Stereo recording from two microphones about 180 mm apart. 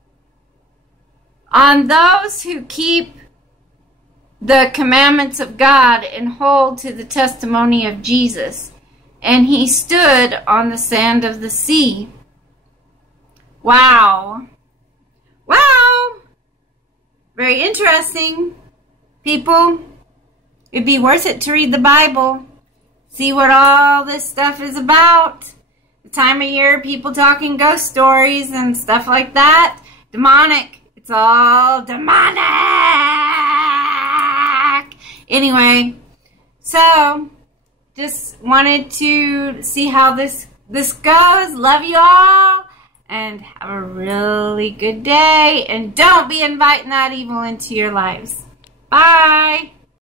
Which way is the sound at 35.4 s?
15° right (ahead or behind).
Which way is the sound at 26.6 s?
15° right (ahead or behind).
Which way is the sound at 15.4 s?
10° right (ahead or behind).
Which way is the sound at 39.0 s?
15° right (ahead or behind).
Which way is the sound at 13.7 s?
10° right (ahead or behind).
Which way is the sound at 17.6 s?
10° right (ahead or behind).